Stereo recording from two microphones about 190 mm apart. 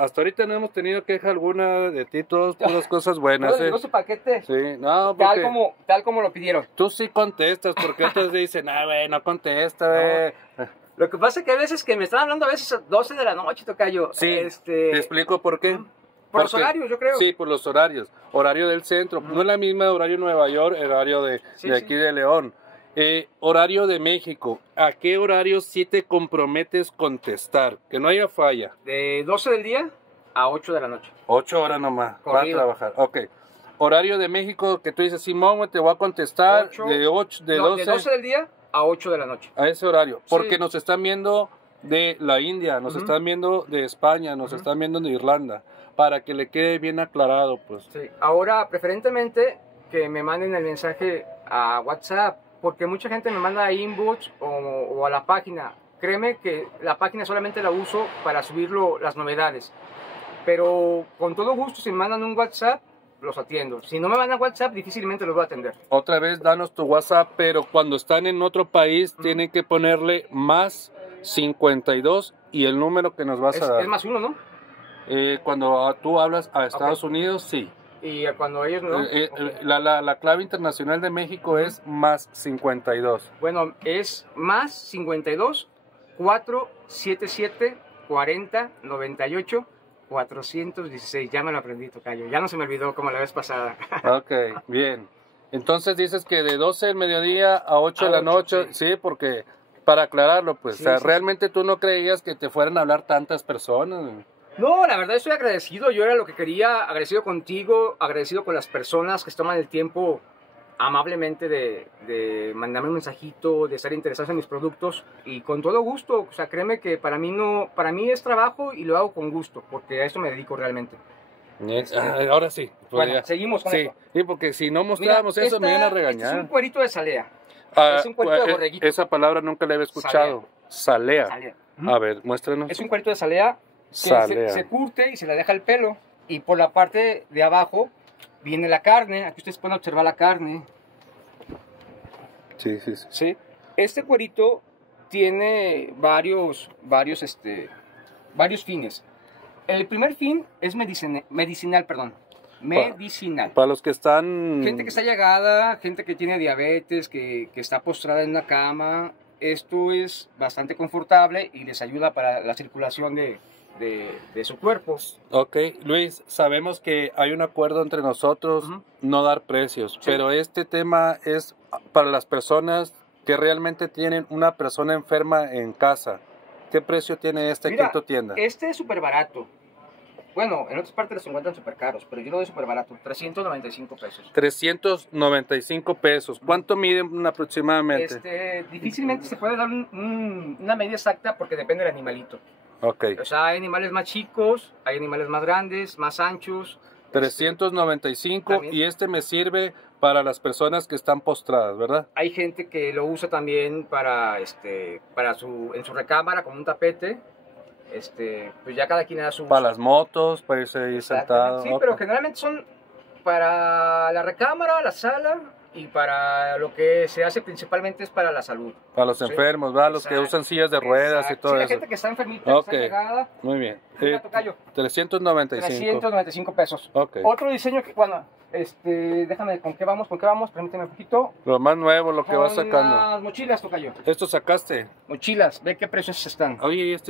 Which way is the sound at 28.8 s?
5° left (ahead or behind).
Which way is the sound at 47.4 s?
35° right (ahead or behind).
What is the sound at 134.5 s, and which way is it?
Speech, 45° left (ahead or behind).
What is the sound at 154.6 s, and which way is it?
Speech, 65° left (ahead or behind).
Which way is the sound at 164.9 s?
30° right (ahead or behind).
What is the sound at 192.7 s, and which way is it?
Speech, 10° right (ahead or behind).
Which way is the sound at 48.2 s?
15° left (ahead or behind).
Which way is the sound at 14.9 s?
10° right (ahead or behind).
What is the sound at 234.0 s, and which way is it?
Speech, 35° right (ahead or behind).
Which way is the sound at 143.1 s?
45° left (ahead or behind).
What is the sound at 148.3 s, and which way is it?
Speech, 30° left (ahead or behind).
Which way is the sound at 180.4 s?
Centre (ahead or behind).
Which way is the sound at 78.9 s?
25° right (ahead or behind).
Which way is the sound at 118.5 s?
15° left (ahead or behind).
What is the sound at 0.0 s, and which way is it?
Speech, 45° right (ahead or behind).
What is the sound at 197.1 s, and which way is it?
Speech, 20° right (ahead or behind).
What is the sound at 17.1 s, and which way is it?
Speech, 25° right (ahead or behind).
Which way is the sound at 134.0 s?
15° left (ahead or behind).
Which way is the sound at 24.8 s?
40° right (ahead or behind).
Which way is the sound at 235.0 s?
60° left (ahead or behind).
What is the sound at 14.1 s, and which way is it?
Speech, 15° right (ahead or behind).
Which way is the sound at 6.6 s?
20° right (ahead or behind).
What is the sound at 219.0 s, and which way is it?
Speech, 10° right (ahead or behind).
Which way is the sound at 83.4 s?
5° left (ahead or behind).